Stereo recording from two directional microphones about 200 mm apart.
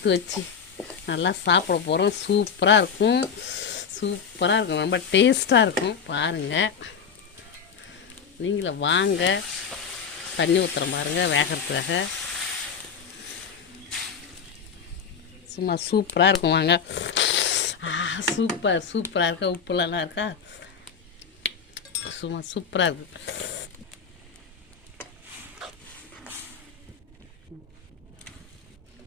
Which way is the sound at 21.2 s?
65° left (ahead or behind).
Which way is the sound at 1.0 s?
60° left (ahead or behind).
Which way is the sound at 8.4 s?
70° left (ahead or behind).